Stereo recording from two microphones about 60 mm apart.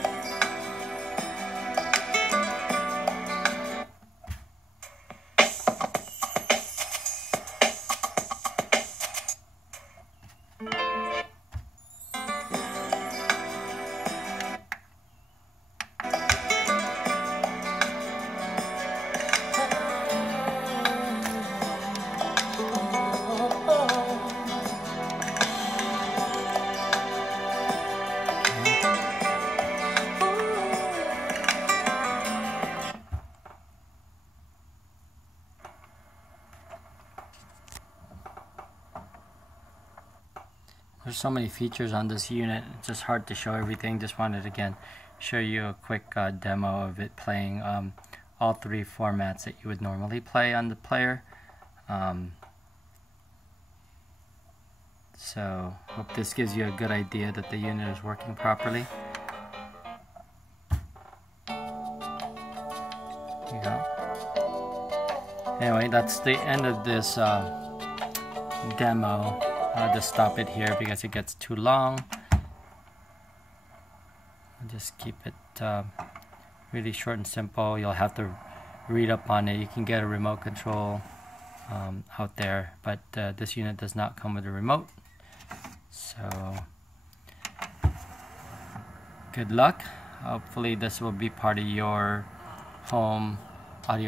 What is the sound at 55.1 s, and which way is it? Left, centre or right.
Speech, centre.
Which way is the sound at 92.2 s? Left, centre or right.
Centre.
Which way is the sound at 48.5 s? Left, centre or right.
Centre.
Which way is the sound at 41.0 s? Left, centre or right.
Centre.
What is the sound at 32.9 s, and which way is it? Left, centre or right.
Music, centre.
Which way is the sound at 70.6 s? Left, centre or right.
Centre.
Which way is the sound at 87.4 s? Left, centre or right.
Centre.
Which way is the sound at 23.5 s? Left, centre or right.
Centre.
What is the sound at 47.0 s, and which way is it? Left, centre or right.
Speech, centre.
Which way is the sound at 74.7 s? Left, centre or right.
Centre.